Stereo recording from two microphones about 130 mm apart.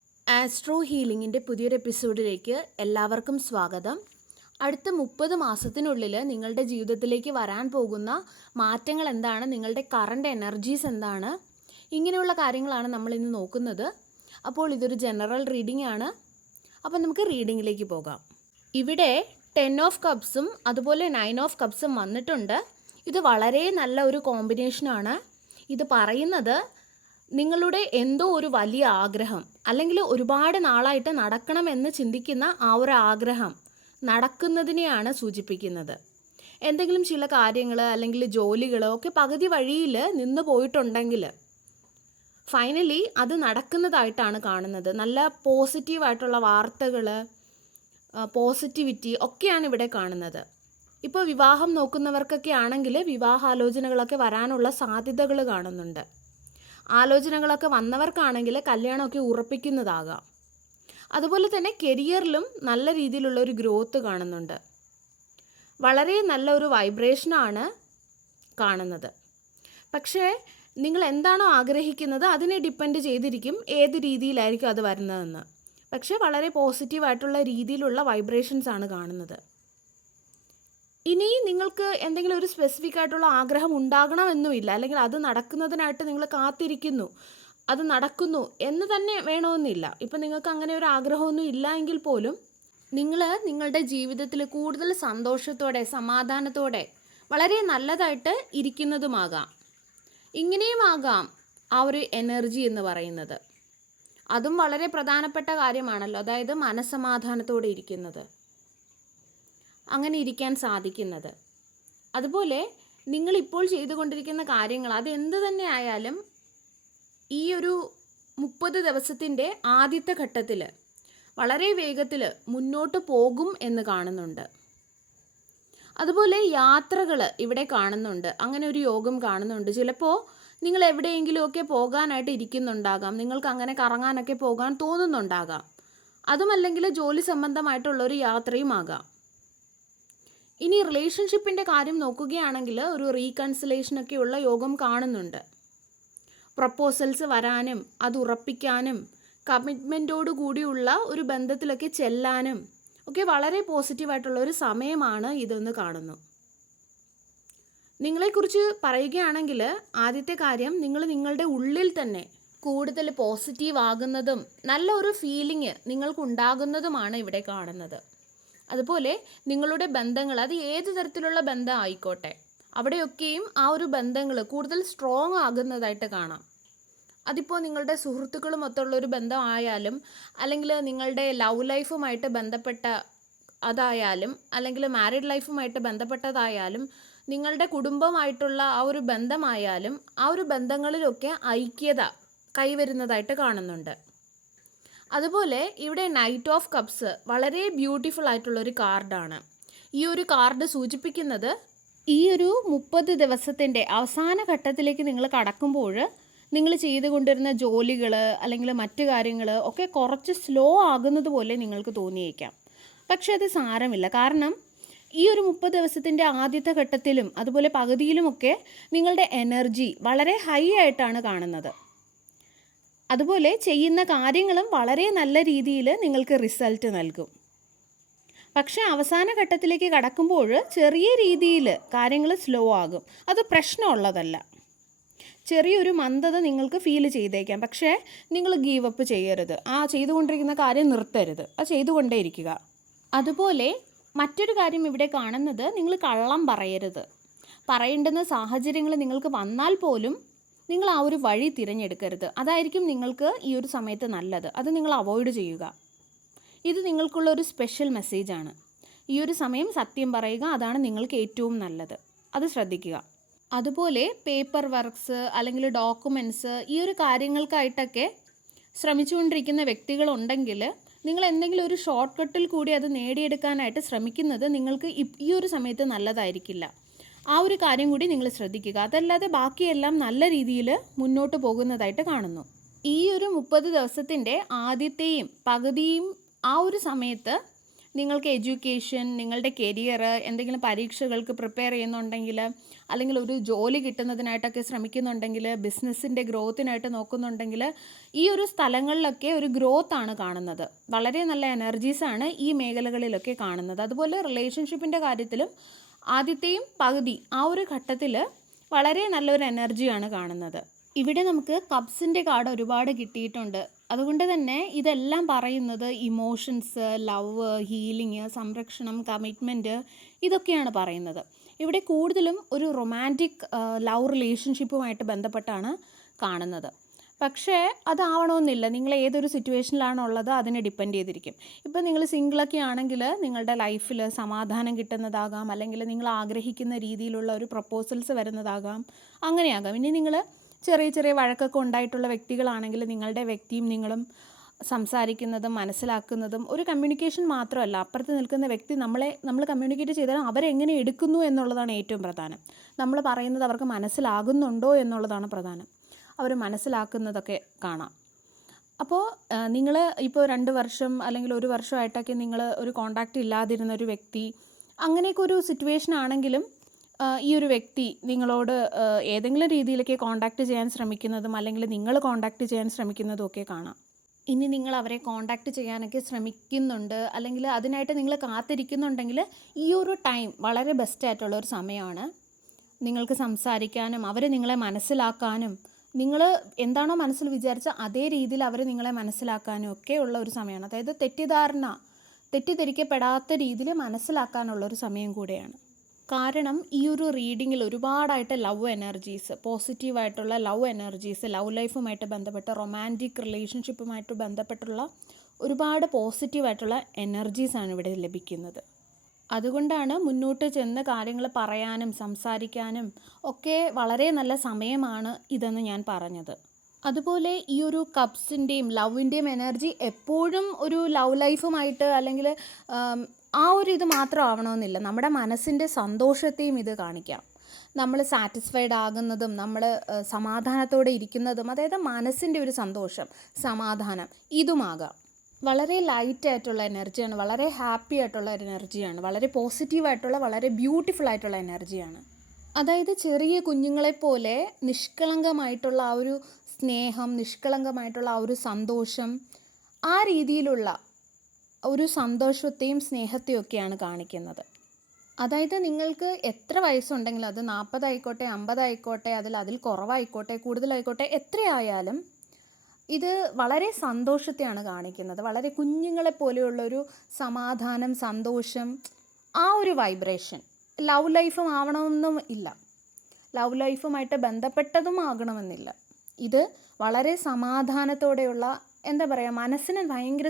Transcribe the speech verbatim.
Astro ഹീലിങ്ങിൻ്റെ പുതിയൊരു എപ്പിസോഡിലേക്ക് എല്ലാവർക്കും സ്വാഗതം. അടുത്ത മുപ്പത് മാസത്തിനുള്ളിൽ നിങ്ങളുടെ ജീവിതത്തിലേക്ക് വരാൻ പോകുന്ന മാറ്റങ്ങൾ എന്താണ്, നിങ്ങളുടെ കറണ്ട് എനർജീസ് എന്താണ്, ഇങ്ങനെയുള്ള കാര്യങ്ങളാണ് നമ്മൾ ഇന്ന് നോക്കുന്നത്. അപ്പോൾ ഇതൊരു ജനറൽ റീഡിംഗ് ആണ്. അപ്പോൾ നമുക്ക് റീഡിങ്ങിലേക്ക് പോകാം. ഇവിടെ ടെൻ ഓഫ് കപ്സും അതുപോലെ നയൻ ഓഫ് കപ്സും വന്നിട്ടുണ്ട്. ഇത് വളരെ നല്ല ഒരു കോമ്പിനേഷനാണ്. ഇത് പറയുന്നത് നിങ്ങളുടെ എന്തോ ഒരു വലിയ ആഗ്രഹം, അല്ലെങ്കിൽ ഒരുപാട് നാളായിട്ട് നടക്കണമെന്ന് ചിന്തിക്കുന്ന ആ ഒരു ആഗ്രഹം നടക്കുന്നതിനെയാണ് സൂചിപ്പിക്കുന്നത്. എന്തെങ്കിലും ചില കാര്യങ്ങൾ അല്ലെങ്കിൽ ജോലികളോ ഒക്കെ പകുതി വഴിയിൽ നിന്ന് പോയിട്ടുണ്ടെങ്കിൽ ഫൈനലി അത് നടക്കുന്നതായിട്ടാണ് കാണുന്നത്. നല്ല പോസിറ്റീവായിട്ടുള്ള വാർത്തകൾ, പോസിറ്റിവിറ്റി ഒക്കെയാണ് ഇവിടെ കാണുന്നത്. ഇപ്പോൾ വിവാഹം നോക്കുന്നവർക്കൊക്കെ ആണെങ്കിൽ വിവാഹാലോചനകളൊക്കെ വരാനുള്ള സാധ്യതകൾ കാണുന്നുണ്ട്. ആലോചനകളൊക്കെ വന്നവർക്കാണെങ്കിൽ കല്യാണമൊക്കെ ഉറപ്പിക്കുന്നതാകാം. അതുപോലെ തന്നെ കരിയറിലും നല്ല രീതിയിലുള്ള ഒരു ഗ്രോത്ത് കാണുന്നുണ്ട്. വളരെ നല്ല ഒരു വൈബ്രേഷനാണ് കാണുന്നത്. പക്ഷേ നിങ്ങൾ എന്താണോ ആഗ്രഹിക്കുന്നത് അതിനെ ഡിപ്പെൻഡ് ചെയ്തിരിക്കും ഏത് രീതിയിലായിരിക്കും അത് വരുന്നതെന്ന്. പക്ഷേ വളരെ പോസിറ്റീവായിട്ടുള്ള രീതിയിലുള്ള വൈബ്രേഷൻസ് ആണ് കാണുന്നത്. ഇനി നിങ്ങൾക്ക് എന്തെങ്കിലും ഒരു സ്പെസിഫിക് ആയിട്ടുള്ള ആഗ്രഹം ഉണ്ടാകണമെന്നുമില്ല, അല്ലെങ്കിൽ അത് നടക്കുന്നതിനായിട്ട് നിങ്ങൾ കാത്തിരിക്കുന്നു, അത് നടക്കുന്നു എന്ന് തന്നെ വേണമെന്നില്ല. ഇപ്പം നിങ്ങൾക്ക് അങ്ങനെ ഒരു ആഗ്രഹമൊന്നും ഇല്ല എങ്കിൽ പോലും നിങ്ങൾ നിങ്ങളുടെ ജീവിതത്തിൽ കൂടുതൽ സന്തോഷത്തോടെ സമാധാനത്തോടെ വളരെ നല്ലതായിട്ട് ഇരിക്കുന്നതുമാകാം. ഇങ്ങനെയും ആകാം ആ ഒരു എനർജി എന്ന് പറയുന്നത്. അതും വളരെ പ്രധാനപ്പെട്ട കാര്യമാണല്ലോ, അതായത് മനസ്സമാധാനത്തോടെ ഇരിക്കുന്നത്, അങ്ങനെ ഇരിക്കാൻ സാധിക്കുന്നത്. അതുപോലെ നിങ്ങളിപ്പോൾ ചെയ്തുകൊണ്ടിരിക്കുന്ന കാര്യങ്ങൾ അതെന്ത് തന്നെ ആയാലും ഈ ഒരു മുപ്പത് ദിവസത്തിൻ്റെ ആദ്യത്തെ ഘട്ടത്തിൽ വളരെ വേഗത്തിൽ മുന്നോട്ട് പോകും എന്ന് കാണുന്നുണ്ട്. അതുപോലെ യാത്രകൾ ഇവിടെ കാണുന്നുണ്ട്, അങ്ങനെ ഒരു യോഗം കാണുന്നുണ്ട്. ചിലപ്പോൾ നിങ്ങൾ എവിടെയെങ്കിലുമൊക്കെ പോകാനായിട്ട് ഇരിക്കുന്നുണ്ടാകാം, നിങ്ങൾക്ക് അങ്ങനെ കറങ്ങാനൊക്കെ പോകാൻ തോന്നുന്നുണ്ടാകാം. അതുമല്ലെങ്കിൽ ജോലി സംബന്ധമായിട്ടുള്ളൊരു യാത്രയും ആകാം. ഇനി റിലേഷൻഷിപ്പിൻ്റെ കാര്യം നോക്കുകയാണെങ്കിൽ ഒരു റീകൺസിലേഷനൊക്കെ ഉള്ള യോഗം കാണുന്നുണ്ട്. പ്രപ്പോസൽസ് വരാനും അത് ഉറപ്പിക്കാനും കമ്മിറ്റ്മെൻറ്റോടു കൂടിയുള്ള ഒരു ബന്ധത്തിലൊക്കെ ചെല്ലാനും ഒക്കെ വളരെ പോസിറ്റീവായിട്ടുള്ള ഒരു സമയമാണ് ഇതെന്ന് കാണുന്നു. നിങ്ങളെക്കുറിച്ച് പറയുകയാണെങ്കിൽ ആദ്യത്തെ കാര്യം, നിങ്ങൾ നിങ്ങളുടെ ഉള്ളിൽ തന്നെ കൂടുതൽ പോസിറ്റീവ് ആകുന്നതും നല്ല ഒരു ഫീലിംഗ് നിങ്ങൾക്കുണ്ടാകുന്നതുമാണ് ഇവിടെ കാണുന്നത്. അതുപോലെ നിങ്ങളുടെ ബന്ധങ്ങൾ അത് ഏത് തരത്തിലുള്ള ബന്ധം ആയിക്കോട്ടെ അവിടെയൊക്കെയും ആ ഒരു ബന്ധങ്ങൾ കൂടുതൽ സ്ട്രോങ് ആകുന്നതായിട്ട് കാണാം. അതിപ്പോൾ നിങ്ങളുടെ സുഹൃത്തുക്കളുമൊത്തുള്ളൊരു ബന്ധമായാലും, അല്ലെങ്കിൽ നിങ്ങളുടെ ലവ് ലൈഫുമായിട്ട് ബന്ധപ്പെട്ട അതായാലും, അല്ലെങ്കിൽ മാരീഡ് ലൈഫുമായിട്ട് ബന്ധപ്പെട്ടതായാലും, നിങ്ങളുടെ കുടുംബമായിട്ടുള്ള ആ ഒരു ബന്ധമായാലും, ആ ഒരു ബന്ധങ്ങളിലൊക്കെ ഐക്യത കൈവരുന്നതായിട്ട് കാണുന്നുണ്ട്. അതുപോലെ ഇവിടെ നൈറ്റ് ഓഫ് കപ്സ് വളരെ ബ്യൂട്ടിഫുൾ ആയിട്ടുള്ളൊരു കാർഡാണ്. ഈ ഒരു കാർഡ് സൂചിപ്പിക്കുന്നത് ഈ ഒരു മുപ്പത് ദിവസത്തിൻ്റെ അവസാന ഘട്ടത്തിലേക്ക് നിങ്ങൾ കടക്കുമ്പോൾ നിങ്ങൾ ചെയ്തുകൊണ്ടിരുന്ന ജോലികൾ അല്ലെങ്കിൽ മറ്റു കാര്യങ്ങൾ ഒക്കെ കുറച്ച് സ്ലോ ആകുന്നത് പോലെ നിങ്ങൾക്ക് തോന്നിയേക്കാം. പക്ഷേ അത് സാരമില്ല. കാരണം ഈ ഒരു മുപ്പത് ദിവസത്തിൻ്റെ ആദ്യത്തെ ഘട്ടത്തിലും അതുപോലെ പകുതിയിലുമൊക്കെ നിങ്ങളുടെ എനർജി വളരെ ഹൈ ആയിട്ടാണ് കാണുന്നത്. അതുപോലെ ചെയ്യുന്ന കാര്യങ്ങളും വളരെ നല്ല രീതിയിൽ നിങ്ങൾക്ക് റിസൾട്ട് നൽകും. പക്ഷേ അവസാന ഘട്ടത്തിലേക്ക് കടക്കുമ്പോൾ ചെറിയ രീതിയിൽ കാര്യങ്ങൾ സ്ലോ ആകും. അത് പ്രശ്നമുള്ളതല്ല. ചെറിയൊരു മന്ദത നിങ്ങൾക്ക് ഫീൽ ചെയ്തേക്കാം. പക്ഷേ നിങ്ങൾ ഗീവ് അപ്പ് ചെയ്യരുത്. ആ ചെയ്തുകൊണ്ടിരിക്കുന്ന കാര്യം നിർത്തരുത്, അത് ചെയ്തുകൊണ്ടേയിരിക്കുക. അതുപോലെ മറ്റൊരു കാര്യം ഇവിടെ കാണുന്നത്, നിങ്ങൾ കള്ളം പറയരുത്. പറയേണ്ടുന്ന സാഹചര്യങ്ങൾ നിങ്ങൾക്ക് വന്നാൽ പോലും നിങ്ങൾ ആ ഒരു വഴി തിരഞ്ഞെടുക്കരുത്. അതായിരിക്കും നിങ്ങൾക്ക് ഈ ഒരു സമയത്ത് നല്ലത്. അത് നിങ്ങൾ അവോയ്ഡ് ചെയ്യുക. ഇത് നിങ്ങൾക്കുള്ള ഒരു സ്പെഷ്യൽ മെസ്സേജാണ്. ഈ ഒരു സമയം സത്യം പറയുക, അതാണ് നിങ്ങൾക്ക് ഏറ്റവും നല്ലത്. അത് ശ്രദ്ധിക്കുക. അതുപോലെ പേപ്പർ വർക്ക്സ് അല്ലെങ്കിൽ ഡോക്യുമെൻറ്റ്സ് ഈ ഒരു കാര്യങ്ങൾക്കായിട്ടൊക്കെ ശ്രമിച്ചുകൊണ്ടിരിക്കുന്ന വ്യക്തികളുണ്ടെങ്കിൽ നിങ്ങൾ എന്തെങ്കിലും ഒരു ഷോർട്ട് കട്ടിൽ കൂടി അത് നേടിയെടുക്കാനായിട്ട് ശ്രമിക്കുന്നത് നിങ്ങൾക്ക് ഈ ഒരു സമയത്ത് നല്ലതായിരിക്കില്ല. ആ ഒരു കാര്യം കൂടി നിങ്ങൾ ശ്രദ്ധിക്കുക. അതല്ലാതെ ബാക്കിയെല്ലാം നല്ല രീതിയിൽ മുന്നോട്ട് പോകുന്നതായിട്ട് കാണുന്നു. ഈ ഒരു മുപ്പത് ദിവസത്തിൻ്റെ ആദ്യത്തെയും പകുതിയും ആ ഒരു സമയത്ത് നിങ്ങൾക്ക് എഡ്യൂക്കേഷൻ, നിങ്ങളുടെ കരിയർ, എന്തെങ്കിലും പരീക്ഷകൾക്ക് പ്രിപ്പയർ ചെയ്യുന്നുണ്ടെങ്കിൽ, അല്ലെങ്കിൽ ഒരു ജോലി കിട്ടുന്നതിനായിട്ടൊക്കെ ശ്രമിക്കുന്നുണ്ടെങ്കിൽ, ബിസിനസ്സിൻ്റെ ഗ്രോത്തിനായിട്ട് നോക്കുന്നുണ്ടെങ്കിൽ, ഈ ഒരു സ്ഥലങ്ങളിലൊക്കെ ഒരു ഗ്രോത്താണ് കാണുന്നത്. വളരെ നല്ല എനർജീസാണ് ഈ മേഖലകളിലൊക്കെ കാണുന്നത്. അതുപോലെ റിലേഷൻഷിപ്പിൻ്റെ കാര്യത്തിലും ആദ്യത്തെയും പകുതി ആ ഒരു ഘട്ടത്തിൽ വളരെ നല്ലൊരു എനർജിയാണ് കാണുന്നത്. ഇവിടെ നമുക്ക് കപ്സിൻ്റെ കാർഡ് ഒരുപാട് കിട്ടിയിട്ടുണ്ട്. അതുകൊണ്ട് തന്നെ ഇതെല്ലാം പറയുന്നത് ഇമോഷൻസ്, ലവ്, ഹീലിംഗ്, സംരക്ഷണം, കമ്മിറ്റ്മെൻറ്റ് ഇതൊക്കെയാണ് പറയുന്നത്. ഇവിടെ കൂടുതലും ഒരു റൊമാൻറ്റിക് ലവ് റിലേഷൻഷിപ്പുമായിട്ട് ബന്ധപ്പെട്ടാണ് കാണുന്നത്. പക്ഷേ അതാവണമെന്നില്ല. നിങ്ങൾ ഏതൊരു സിറ്റുവേഷനിലാണുള്ളത് അതിനെ ഡിപ്പെൻഡ് ചെയ്തിരിക്കും. ഇപ്പോൾ നിങ്ങൾ സിംഗിളൊക്കെ ആണെങ്കിൽ നിങ്ങളുടെ ലൈഫിൽ സമാധാനം കിട്ടുന്നതാകാം, അല്ലെങ്കിൽ നിങ്ങൾ ആഗ്രഹിക്കുന്ന രീതിയിലുള്ള ഒരു പ്രപ്പോസൽസ് വരുന്നതാകാം, അങ്ങനെയാകാം. ഇനി നിങ്ങൾ ചെറിയ ചെറിയ വഴക്കൊക്കെ ഉണ്ടായിട്ടുള്ള വ്യക്തികളാണെങ്കിൽ നിങ്ങളുടെ വ്യക്തിയും നിങ്ങളും സംസാരിക്കുന്നതും മനസ്സിലാക്കുന്നതും ഒരു കമ്മ്യൂണിക്കേഷൻ മാത്രമല്ല, അപ്പുറത്ത് നിൽക്കുന്ന വ്യക്തി നമ്മളെ നമ്മൾ കമ്മ്യൂണിക്കേറ്റ് ചെയ്താലും അവരെങ്ങനെ എടുക്കുന്നു എന്നുള്ളതാണ് ഏറ്റവും പ്രധാനം. നമ്മൾ പറയുന്നത് അവർക്ക് മനസ്സിലാകുന്നുണ്ടോ എന്നുള്ളതാണ് പ്രധാനം. അവർ മനസ്സിലാക്കുന്നതൊക്കെ കാണാം. അപ്പോൾ നിങ്ങൾ ഇപ്പോൾ രണ്ട് വർഷം അല്ലെങ്കിൽ ഒരു വർഷമായിട്ടൊക്കെ നിങ്ങൾ ഒരു കോണ്ടാക്റ്റ് ഇല്ലാതിരുന്ന ഒരു വ്യക്തി, അങ്ങനെയൊക്കെ ഒരു സിറ്റുവേഷൻ ആണെങ്കിലും ഈ ഒരു വ്യക്തി നിങ്ങളോട് ഏതെങ്കിലും രീതിയിലൊക്കെ കോണ്ടാക്റ്റ് ചെയ്യാൻ ശ്രമിക്കുന്നതും അല്ലെങ്കിൽ നിങ്ങൾ കോണ്ടാക്റ്റ് ചെയ്യാൻ ശ്രമിക്കുന്നതും ഒക്കെ കാണാം. ഇനി നിങ്ങൾ അവരെ കോണ്ടാക്റ്റ് ചെയ്യാനൊക്കെ ശ്രമിക്കുന്നുണ്ട് അല്ലെങ്കിൽ അതിനായിട്ട് നിങ്ങൾ കാത്തിരിക്കുന്നുണ്ടെങ്കിൽ ഈ ഒരു ടൈം വളരെ ബെസ്റ്റ് ആയിട്ടുള്ള ഒരു സമയമാണ്. നിങ്ങൾക്ക് സംസാരിക്കാനും അവർ നിങ്ങളെ മനസ്സിലാക്കാനും, നിങ്ങൾ എന്താണോ മനസ്സിൽ വിചാരിച്ച അതേ രീതിയിൽ അവർ നിങ്ങളെ മനസ്സിലാക്കാനും ഒക്കെ ഉള്ള ഒരു സമയമാണ്. അതായത് തെറ്റിദ്ധാരണ, തെറ്റിദ്ധരിക്കപ്പെടാത്ത രീതിയിൽ മനസ്സിലാക്കാനുള്ളൊരു സമയം കൂടെയാണ്. കാരണം ഈ ഒരു റീഡിങ്ങിൽ ഒരുപാടായിട്ട് ലവ് എനർജീസ്, പോസിറ്റീവായിട്ടുള്ള ലവ് എനർജീസ്, ലവ് ലൈഫുമായിട്ട് ബന്ധപ്പെട്ട റൊമാൻറ്റിക് റിലേഷൻഷിപ്പുമായിട്ട് ബന്ധപ്പെട്ടുള്ള ഒരുപാട് പോസിറ്റീവായിട്ടുള്ള എനർജീസാണ് ഇവിടെ ലഭിക്കുന്നത്. അതുകൊണ്ടാണ് മുന്നോട്ട് ചെന്ന് കാര്യങ്ങൾ പറയാനും സംസാരിക്കാനും ഒക്കെ വളരെ നല്ല സമയമാണ് ഇതെന്ന് ഞാൻ പറഞ്ഞത്. അതുപോലെ ഈ ഒരു കപ്സിൻ്റെയും ലവിൻ്റെയും എനർജി എപ്പോഴും ഒരു ലവ് ലൈഫുമായിട്ട് അല്ലെങ്കിൽ ആ ഒരു ഇത് മാത്രം ആവണമെന്നില്ല. നമ്മുടെ മനസ്സിൻ്റെ സന്തോഷത്തെയും ഇത് കാണിക്കാം. നമ്മൾ സാറ്റിസ്ഫൈഡ് ആകുന്നതും നമ്മൾ സമാധാനത്തോടെ ഇരിക്കുന്നതും, അതായത് മനസ്സിൻ്റെ ഒരു സന്തോഷം, സമാധാനം ഇതുമാകാം. വളരെ ലൈറ്റായിട്ടുള്ള എനർജിയാണ്, വളരെ ഹാപ്പി ആയിട്ടുള്ള ഒരു എനർജിയാണ്, വളരെ പോസിറ്റീവായിട്ടുള്ള വളരെ ബ്യൂട്ടിഫുൾ ആയിട്ടുള്ള എനർജിയാണ്. അതായത് ചെറിയ കുഞ്ഞുങ്ങളെപ്പോലെ നിഷ്കളങ്കമായിട്ടുള്ള ആ ഒരു സ്നേഹം, നിഷ്കളങ്കമായിട്ടുള്ള ആ ഒരു സന്തോഷം, ആ രീതിയിലുള്ള ഒരു സന്തോഷത്തെയും സ്നേഹത്തെയും ഒക്കെയാണ് കാണിക്കുന്നത്. അതായത് നിങ്ങൾക്ക് എത്ര വയസ്സുണ്ടെങ്കിലും, അത് നാൽപ്പതായിക്കോട്ടെ, അമ്പതായിക്കോട്ടെ, അതിൽ അതിൽ കുറവായിക്കോട്ടെ, കൂടുതലായിക്കോട്ടെ, എത്രയായാലും ഇത് വളരെ സന്തോഷത്തെയാണ് കാണിക്കുന്നത്. വളരെ കുഞ്ഞുങ്ങളെപ്പോലെയുള്ളൊരു സമാധാനം, സന്തോഷം, ആ ഒരു വൈബ്രേഷൻ. ലവ് ലൈഫും ആവണമെന്നും ഇല്ല, ലവ് ലൈഫുമായിട്ട് ബന്ധപ്പെട്ടതും ആകണമെന്നില്ല. ഇത് വളരെ സമാധാനത്തോടെയുള്ള, എന്താ പറയുക, മനസ്സിന് ഭയങ്കര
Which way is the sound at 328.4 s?
40° right (ahead or behind).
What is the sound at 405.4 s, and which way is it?
Speech, 30° right (ahead or behind).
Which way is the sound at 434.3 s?
40° right (ahead or behind).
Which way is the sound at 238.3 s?
40° right (ahead or behind).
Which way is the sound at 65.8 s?
70° right (ahead or behind).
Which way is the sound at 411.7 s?
40° right (ahead or behind).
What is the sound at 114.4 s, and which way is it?
Speech, 50° right (ahead or behind).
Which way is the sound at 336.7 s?
40° right (ahead or behind).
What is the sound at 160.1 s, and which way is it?
A woman's voice, 60° right (ahead or behind).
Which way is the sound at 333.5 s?
40° right (ahead or behind).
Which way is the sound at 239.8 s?
45° right (ahead or behind).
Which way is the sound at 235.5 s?
80° right.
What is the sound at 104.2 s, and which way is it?
A woman's voice, 40° right (ahead or behind).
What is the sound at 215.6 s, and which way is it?
A woman's voice, 60° right (ahead or behind).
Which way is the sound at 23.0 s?
40° right (ahead or behind).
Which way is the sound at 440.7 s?
15° right (ahead or behind).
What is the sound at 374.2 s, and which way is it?
A woman's voice, 50° right (ahead or behind).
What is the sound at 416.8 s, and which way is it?
A woman's voice, 35° right (ahead or behind).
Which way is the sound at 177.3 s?
35° right (ahead or behind).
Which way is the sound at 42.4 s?
55° right (ahead or behind).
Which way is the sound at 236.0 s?
70° right (ahead or behind).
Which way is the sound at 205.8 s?
50° right (ahead or behind).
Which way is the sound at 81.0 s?
65° right (ahead or behind).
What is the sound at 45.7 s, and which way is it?
A woman's voice, 55° right (ahead or behind).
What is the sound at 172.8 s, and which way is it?
Speech, 35° right (ahead or behind).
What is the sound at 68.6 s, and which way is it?
Speech, 70° right (ahead or behind).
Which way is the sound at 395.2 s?
50° right (ahead or behind).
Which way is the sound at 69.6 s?
90° right.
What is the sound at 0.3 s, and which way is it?
A woman's voice, 45° right (ahead or behind).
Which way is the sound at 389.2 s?
40° right (ahead or behind).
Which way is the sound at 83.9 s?
75° right (ahead or behind).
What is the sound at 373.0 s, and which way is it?
A woman's voice, 30° right (ahead or behind).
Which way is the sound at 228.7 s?
60° right (ahead or behind).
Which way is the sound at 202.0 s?
55° right (ahead or behind).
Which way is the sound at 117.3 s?
45° right (ahead or behind).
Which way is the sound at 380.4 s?
35° right (ahead or behind).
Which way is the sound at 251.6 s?
40° right (ahead or behind).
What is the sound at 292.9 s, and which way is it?
Speech, 40° right (ahead or behind).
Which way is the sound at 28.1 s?
45° right (ahead or behind).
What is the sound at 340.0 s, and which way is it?
A woman's voice, 35° right (ahead or behind).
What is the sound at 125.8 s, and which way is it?
Speech, 45° right (ahead or behind).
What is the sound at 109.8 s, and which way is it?
A woman's voice, 40° right (ahead or behind).